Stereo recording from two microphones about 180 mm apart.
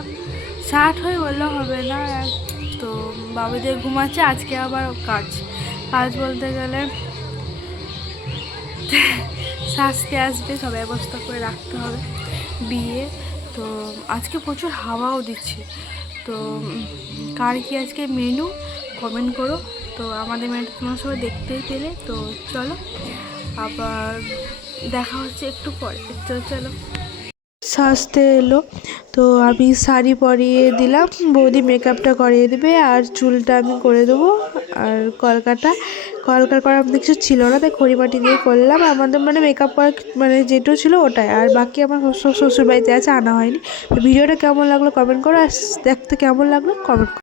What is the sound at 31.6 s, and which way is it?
Speech, 60° left (ahead or behind).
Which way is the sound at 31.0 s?
40° left (ahead or behind).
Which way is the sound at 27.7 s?
60° left (ahead or behind).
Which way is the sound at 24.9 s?
Centre (ahead or behind).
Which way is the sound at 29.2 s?
50° left (ahead or behind).